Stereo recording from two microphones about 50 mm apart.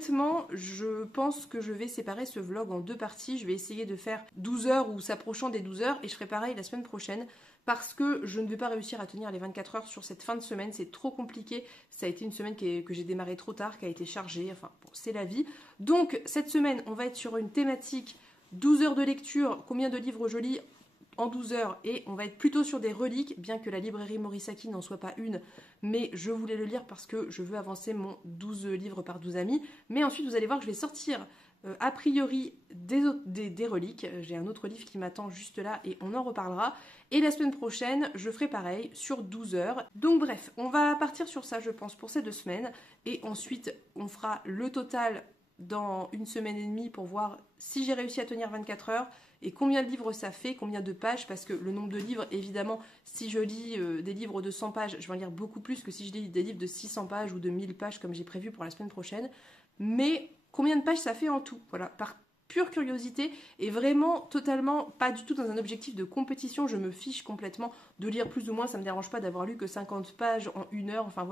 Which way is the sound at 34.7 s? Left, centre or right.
Centre.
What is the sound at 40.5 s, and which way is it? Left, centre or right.
Speech, centre.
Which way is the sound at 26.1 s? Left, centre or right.
Centre.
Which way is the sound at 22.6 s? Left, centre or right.
Centre.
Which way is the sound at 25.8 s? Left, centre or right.
Left.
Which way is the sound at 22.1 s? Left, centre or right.
Left.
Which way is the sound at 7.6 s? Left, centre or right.
Left.